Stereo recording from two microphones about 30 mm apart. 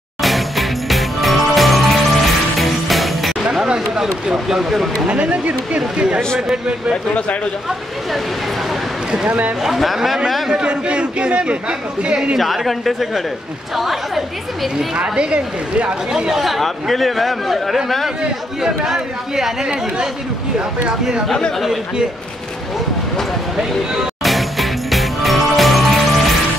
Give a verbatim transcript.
रुकिए रुकिए wait wait wait wait थोड़ा साइड हो जाओ मैम मैम मैम मैम रुकिए रुकिए रुकिए चार घंटे से खड़े चार घंटे से मेरे लिए आधे घंटे आपके लिए मैम। अरे मैम रुकिए अनन्या जी रुकिए रुकिए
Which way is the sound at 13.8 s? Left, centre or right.
Centre.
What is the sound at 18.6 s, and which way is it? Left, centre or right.
Speech, right.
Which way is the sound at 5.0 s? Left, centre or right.
Right.